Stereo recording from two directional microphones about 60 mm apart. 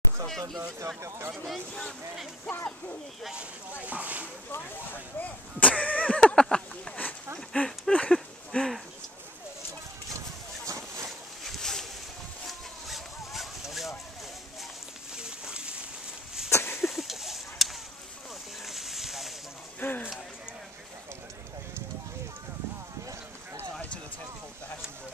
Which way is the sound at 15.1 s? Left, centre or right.
Centre.